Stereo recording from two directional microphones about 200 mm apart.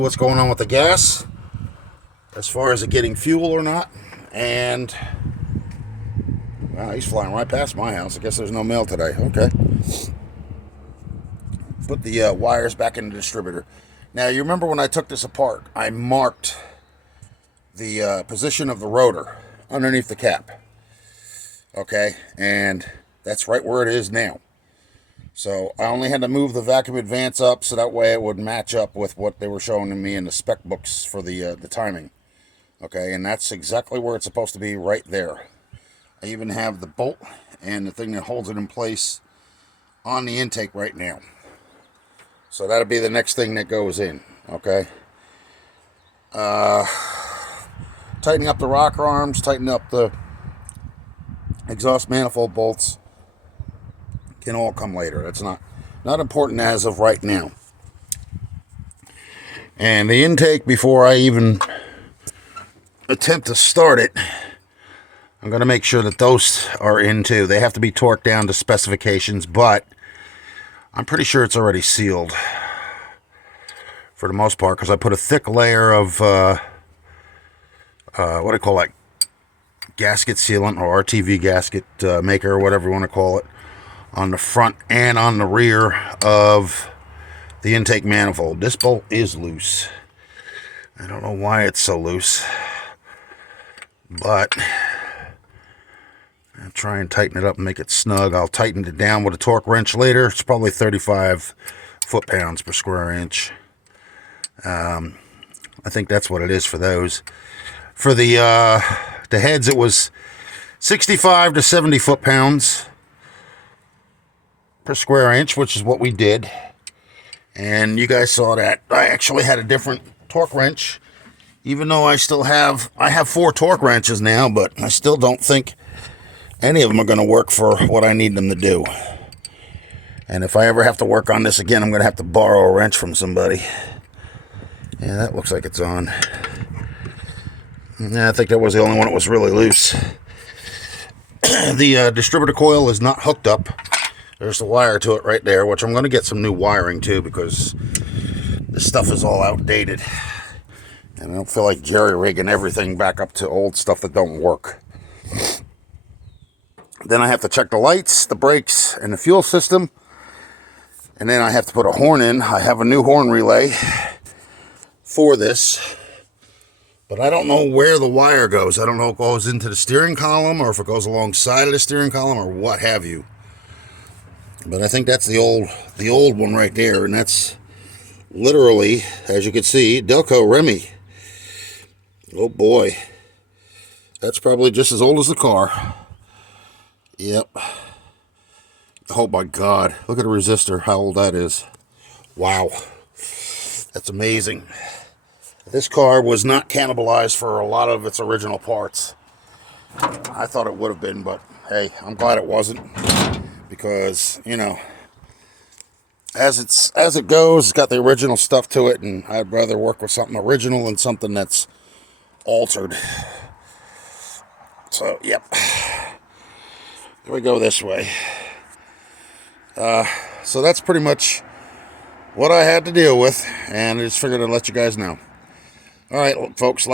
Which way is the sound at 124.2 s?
20° right (ahead or behind).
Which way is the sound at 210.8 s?
25° right (ahead or behind).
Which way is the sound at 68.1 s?
10° left (ahead or behind).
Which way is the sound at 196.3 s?
30° right (ahead or behind).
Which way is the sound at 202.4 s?
40° right (ahead or behind).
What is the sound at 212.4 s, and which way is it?
Speech, 80° right.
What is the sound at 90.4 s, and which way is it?
Vehicle, centre (ahead or behind).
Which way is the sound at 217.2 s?
Centre (ahead or behind).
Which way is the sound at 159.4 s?
10° right (ahead or behind).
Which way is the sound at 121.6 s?
5° left (ahead or behind).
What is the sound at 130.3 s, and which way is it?
Speech, 10° right (ahead or behind).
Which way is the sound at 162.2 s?
25° right (ahead or behind).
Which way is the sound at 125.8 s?
15° right (ahead or behind).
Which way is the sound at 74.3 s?
5° left (ahead or behind).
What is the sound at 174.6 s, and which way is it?
Speech, 50° right (ahead or behind).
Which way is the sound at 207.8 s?
25° right (ahead or behind).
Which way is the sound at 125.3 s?
35° right (ahead or behind).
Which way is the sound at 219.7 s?
10° right (ahead or behind).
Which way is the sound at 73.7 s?
10° left (ahead or behind).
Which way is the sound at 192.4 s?
45° right (ahead or behind).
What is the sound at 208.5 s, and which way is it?
Speech, 45° right (ahead or behind).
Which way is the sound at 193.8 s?
30° right (ahead or behind).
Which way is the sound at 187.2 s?
40° right (ahead or behind).